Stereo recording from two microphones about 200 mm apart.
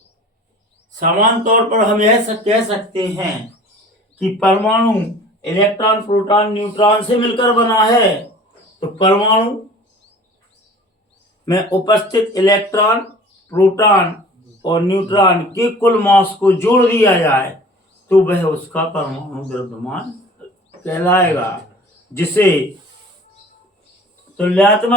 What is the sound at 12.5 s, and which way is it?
A man's voice, 15° left (ahead or behind).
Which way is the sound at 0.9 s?
40° right (ahead or behind).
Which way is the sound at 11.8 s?
20° left (ahead or behind).